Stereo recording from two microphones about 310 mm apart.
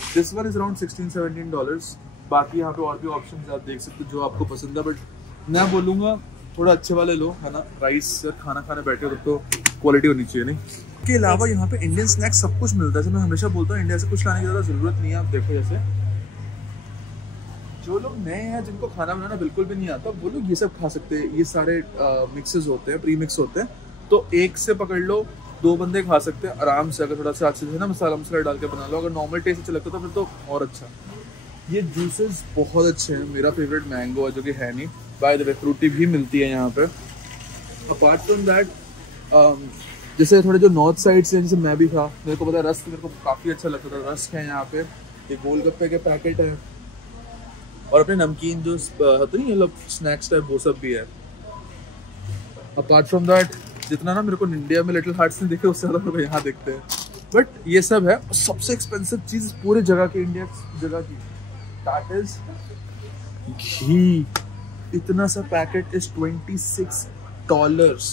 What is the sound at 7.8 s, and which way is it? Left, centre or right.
Speech, centre.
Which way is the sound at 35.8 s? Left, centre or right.
Centre.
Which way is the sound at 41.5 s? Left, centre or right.
Right.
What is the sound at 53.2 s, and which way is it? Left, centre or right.
Speech, centre.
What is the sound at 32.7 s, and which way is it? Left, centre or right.
Speech, right.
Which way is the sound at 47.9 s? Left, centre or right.
Centre.